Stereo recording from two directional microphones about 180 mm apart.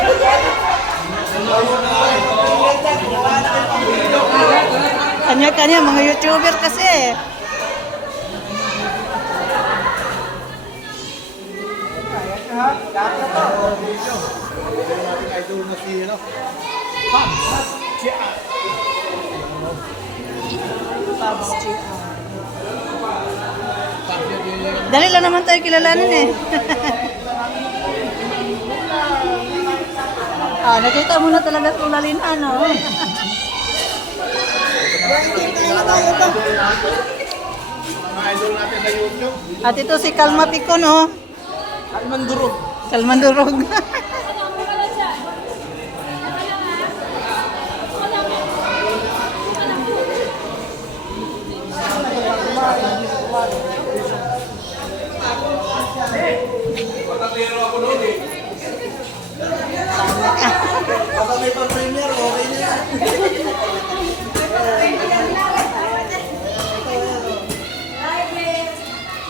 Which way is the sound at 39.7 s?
10° left (ahead or behind).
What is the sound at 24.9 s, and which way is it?
A man's voice, 5° left (ahead or behind).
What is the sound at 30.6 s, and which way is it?
Speech, 15° left (ahead or behind).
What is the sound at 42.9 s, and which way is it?
Speech, 25° left (ahead or behind).